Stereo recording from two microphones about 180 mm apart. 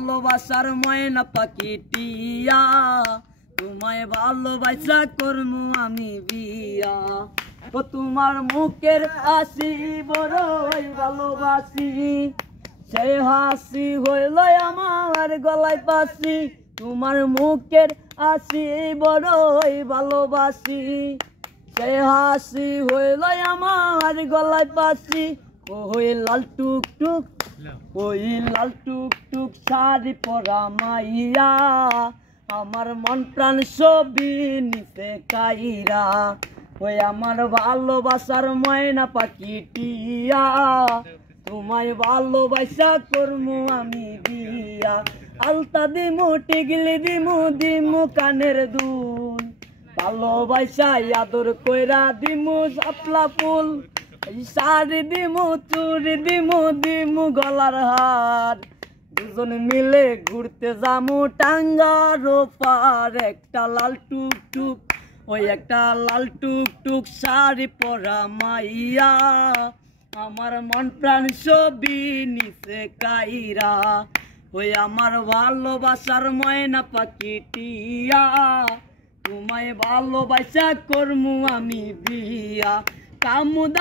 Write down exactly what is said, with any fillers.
ভালোবাসার ময়না পাখি টিয়া তোমায় ভালোবাসা করমু আমি বিয়া ও তোমার মুখের হাসি বড়ই ভালোবাসি সেই হাসি হইল আমার গলায় পাশি তোমার মুখের হাসি বড়ই ভালোবাসি সেই হাসি হইল আমার গলায় পাশি ওই লাল টুক টুক ওই লাল টুক টুক শাড়ি পরা মাইয়া আমার মন প্রাণ ছবি নিতে কাইরা ওই আমার ভালোবাসার ময়না পাখি টিয়া তোমায় ভালোবাসা করমু আমি বিয়া আলতা দিমু টিগলি দিমু দিমু কানের দুল ভালোবাসা আদর কইরা দিমু শাপলা ফুল শাড়ি দিমু চুড়ি দিমু দিমু গলার হার দুজন মিলে ঘুরতে যামু টাঙ্গার পার একটা লাল টুক টুক ওই একটা লাল টুক টুক শাড়ি পরা মাইয়া আমার মন প্রাণ ছবি নিছে কাইরা ওই আমার ভালোবাসার ময়না পাখি টিয়া তোমায় ভালোবাসা করমু আমি বিয়া কামুদা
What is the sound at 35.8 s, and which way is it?
Finger snapping, 30° right (ahead or behind).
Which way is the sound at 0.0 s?
65° left (ahead or behind).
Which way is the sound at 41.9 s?
45° right (ahead or behind).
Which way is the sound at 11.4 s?
25° right (ahead or behind).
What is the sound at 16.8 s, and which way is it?
Singing, 10° right (ahead or behind).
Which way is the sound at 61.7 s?
25° left (ahead or behind).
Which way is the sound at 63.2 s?
45° left (ahead or behind).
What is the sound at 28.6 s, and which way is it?
Music, 45° right (ahead or behind).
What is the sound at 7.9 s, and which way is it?
Speech, 5° left (ahead or behind).